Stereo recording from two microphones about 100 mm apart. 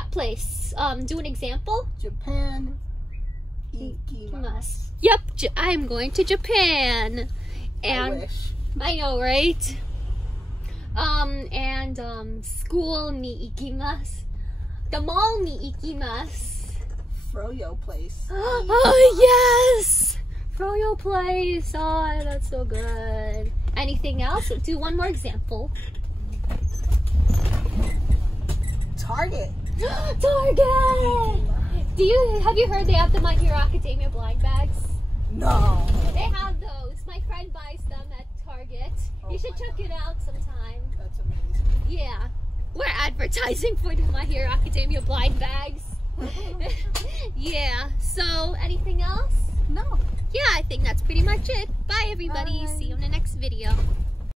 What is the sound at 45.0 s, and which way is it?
Speech, 5° right (ahead or behind).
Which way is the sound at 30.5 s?
15° right (ahead or behind).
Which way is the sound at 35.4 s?
Centre (ahead or behind).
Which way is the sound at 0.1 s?
Centre (ahead or behind).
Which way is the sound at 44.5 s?
15° right (ahead or behind).